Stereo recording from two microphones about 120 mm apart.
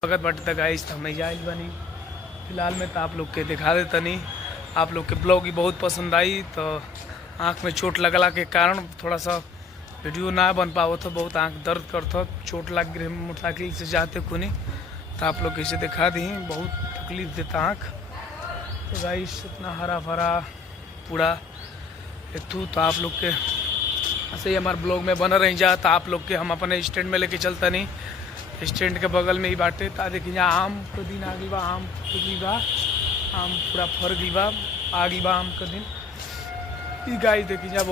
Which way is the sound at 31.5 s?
30° left (ahead or behind).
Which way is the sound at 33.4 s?
35° left (ahead or behind).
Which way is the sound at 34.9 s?
5° left (ahead or behind).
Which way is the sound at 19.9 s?
10° left (ahead or behind).